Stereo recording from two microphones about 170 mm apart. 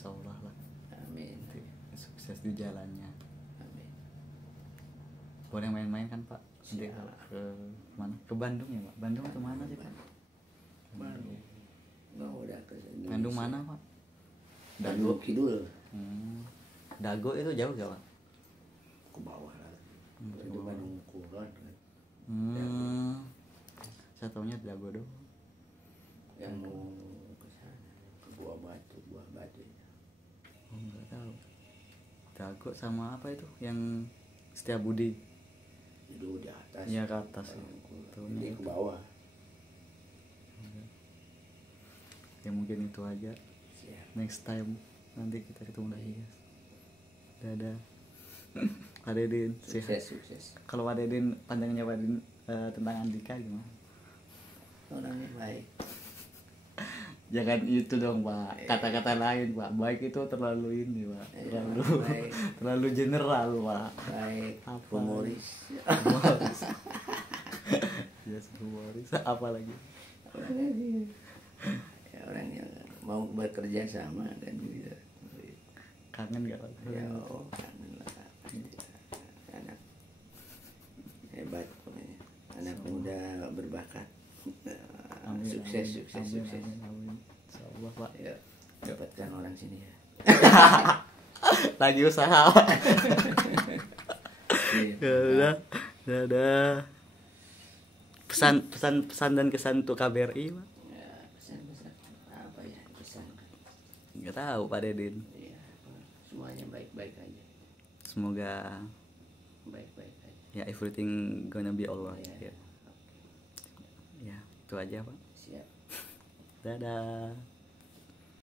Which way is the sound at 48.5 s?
10° left (ahead or behind).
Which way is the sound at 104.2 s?
10° left (ahead or behind).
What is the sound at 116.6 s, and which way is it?
Speech, 5° left (ahead or behind).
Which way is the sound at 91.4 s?
20° left (ahead or behind).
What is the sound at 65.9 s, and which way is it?
Chuckle, 10° right (ahead or behind).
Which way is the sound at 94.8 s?
5° left (ahead or behind).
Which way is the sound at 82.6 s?
10° right (ahead or behind).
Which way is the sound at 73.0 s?
10° right (ahead or behind).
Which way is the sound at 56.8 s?
20° left (ahead or behind).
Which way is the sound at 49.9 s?
20° right (ahead or behind).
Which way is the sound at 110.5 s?
10° left (ahead or behind).